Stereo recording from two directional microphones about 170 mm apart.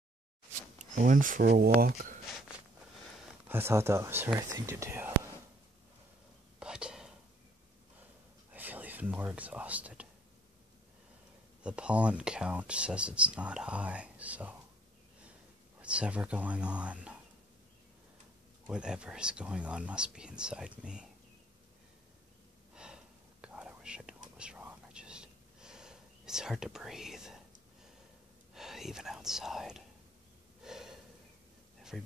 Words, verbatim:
I went for a walk. I thought that was the right thing to do. But I feel even more exhausted. The pollen count says it's not high, so what's ever going on, whatever is going on must be inside me. God, I wish I knew what was wrong. I just, it's hard to breathe, even outside.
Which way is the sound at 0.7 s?
50° right (ahead or behind).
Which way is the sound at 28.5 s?
Centre (ahead or behind).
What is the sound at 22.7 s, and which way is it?
Whispering, 5° right (ahead or behind).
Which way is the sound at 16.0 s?
5° right (ahead or behind).